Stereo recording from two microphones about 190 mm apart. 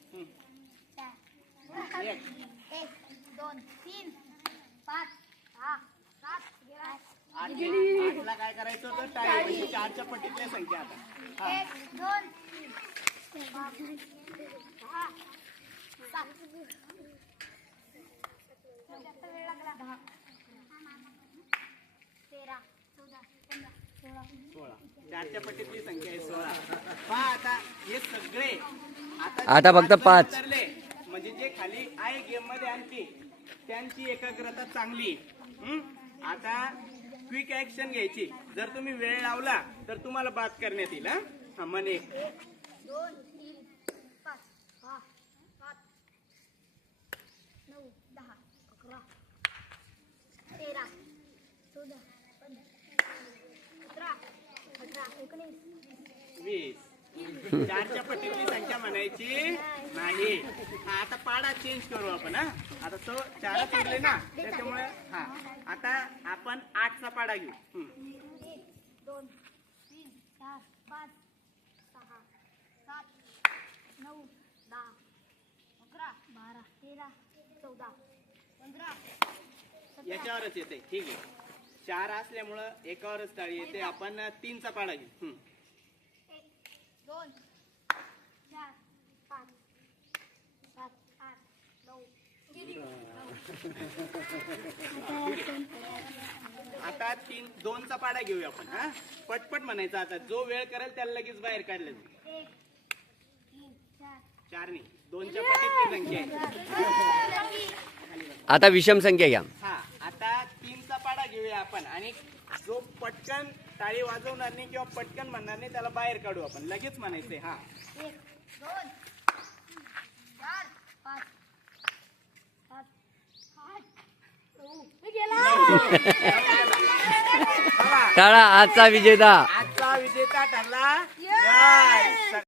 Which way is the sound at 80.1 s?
5° right (ahead or behind).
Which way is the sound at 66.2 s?
5° right (ahead or behind).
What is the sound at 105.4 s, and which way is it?
Speech, 25° left (ahead or behind).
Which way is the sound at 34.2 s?
20° left (ahead or behind).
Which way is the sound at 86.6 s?
55° right (ahead or behind).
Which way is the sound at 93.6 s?
40° left (ahead or behind).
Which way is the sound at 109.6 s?
10° right (ahead or behind).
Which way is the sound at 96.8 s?
Centre (ahead or behind).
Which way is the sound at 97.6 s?
Centre (ahead or behind).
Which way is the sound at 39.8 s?
5° left (ahead or behind).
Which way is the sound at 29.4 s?
15° right (ahead or behind).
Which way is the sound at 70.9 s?
60° right (ahead or behind).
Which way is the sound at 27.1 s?
15° left (ahead or behind).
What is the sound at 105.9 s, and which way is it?
A man's voice, centre (ahead or behind).